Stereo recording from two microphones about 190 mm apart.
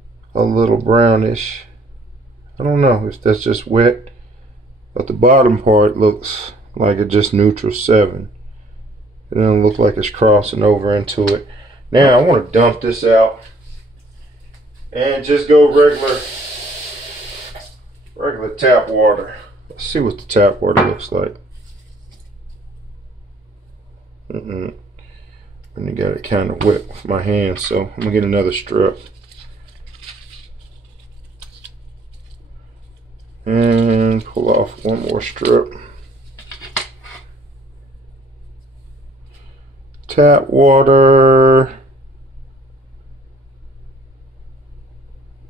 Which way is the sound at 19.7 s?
45° right (ahead or behind).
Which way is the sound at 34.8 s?
35° right (ahead or behind).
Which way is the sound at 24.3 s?
30° right (ahead or behind).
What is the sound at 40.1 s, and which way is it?
Speech, 35° right (ahead or behind).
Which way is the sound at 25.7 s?
35° right (ahead or behind).